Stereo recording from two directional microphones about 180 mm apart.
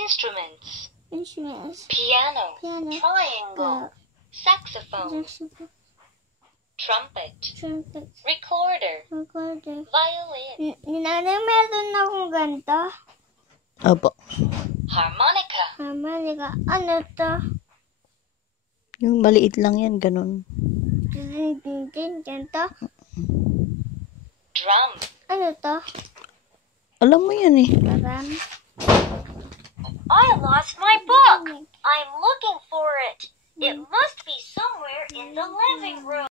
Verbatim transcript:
Instruments. Instruments. Piano. Piano. Triangle. Saxophone. Saxophone. Trumpet. Trumpet. Recorder. Recorder. Violin. Nanay, meron akong ganito. Opo. Harmonica. Harmonica. Ano to? Yung maliit lang yan, ganun. Ganito? Drum. Ano to? Alam mo yan eh. Drum. I lost my book. I'm looking for it. It must be somewhere in the living room.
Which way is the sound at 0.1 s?
35° right (ahead or behind).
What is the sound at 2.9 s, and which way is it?
Speech, 30° right (ahead or behind).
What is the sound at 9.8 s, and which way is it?
A woman's voice, 25° right (ahead or behind).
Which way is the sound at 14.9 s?
35° right (ahead or behind).